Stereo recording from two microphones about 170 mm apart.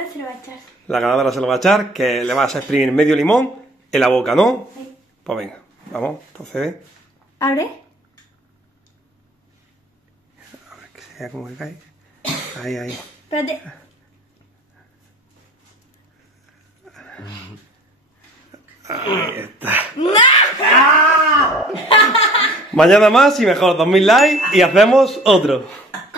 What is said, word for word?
Se lo va a echar. La ganadora se lo va a echar, que le vas a exprimir medio limón en la boca, ¿no? Sí. Pues venga, vamos, procede. ¿Abre? A ver que sea como que cae. Ahí, ahí. Espérate. Ahí está. ¡No! ¡Ah! Mañana más y mejor, dos mil likes y hacemos otro.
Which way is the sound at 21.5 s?
Centre (ahead or behind).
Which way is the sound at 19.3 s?
10° right (ahead or behind).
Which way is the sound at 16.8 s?
5° left (ahead or behind).